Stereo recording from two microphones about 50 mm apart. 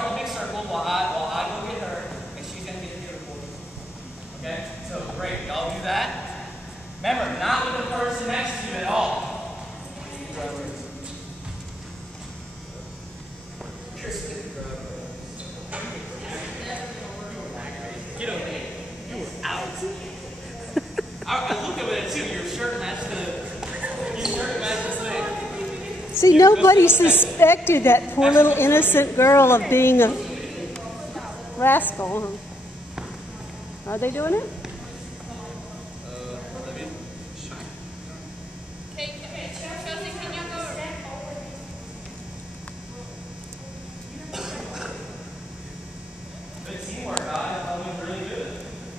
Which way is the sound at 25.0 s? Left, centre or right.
Centre.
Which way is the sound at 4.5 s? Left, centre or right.
Centre.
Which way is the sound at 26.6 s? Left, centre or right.
Left.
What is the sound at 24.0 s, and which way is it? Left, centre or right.
Basketball bounce, centre.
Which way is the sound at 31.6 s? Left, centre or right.
Left.